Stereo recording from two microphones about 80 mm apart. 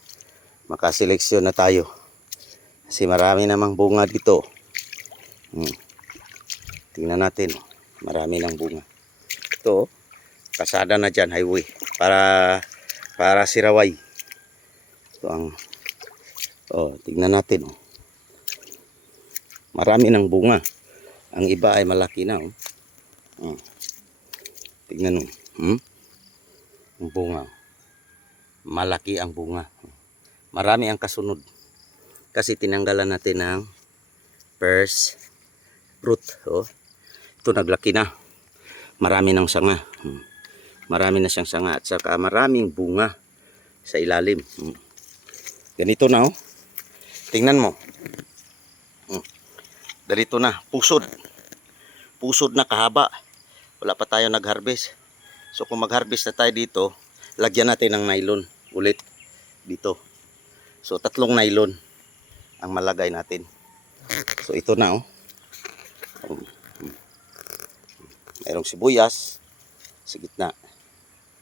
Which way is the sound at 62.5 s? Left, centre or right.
Right.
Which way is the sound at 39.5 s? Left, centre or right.
Right.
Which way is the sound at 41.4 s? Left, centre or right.
Right.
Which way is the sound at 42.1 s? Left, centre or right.
Right.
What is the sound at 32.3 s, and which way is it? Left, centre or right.
Speech, right.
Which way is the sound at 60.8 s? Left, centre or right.
Right.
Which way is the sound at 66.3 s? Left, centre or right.
Right.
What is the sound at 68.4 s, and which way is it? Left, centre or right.
Speech, right.